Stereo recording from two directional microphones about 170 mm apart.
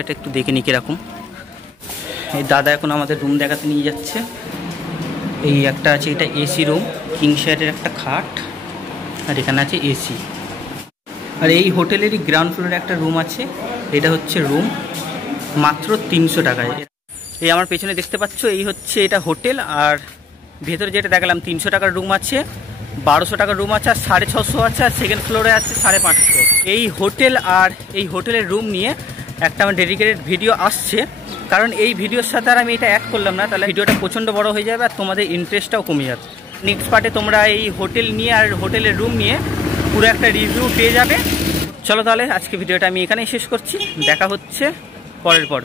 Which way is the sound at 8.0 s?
25° right (ahead or behind).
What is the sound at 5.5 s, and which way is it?
Speech, 15° right (ahead or behind).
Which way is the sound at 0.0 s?
5° right (ahead or behind).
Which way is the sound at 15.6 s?
10° right (ahead or behind).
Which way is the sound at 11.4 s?
20° right (ahead or behind).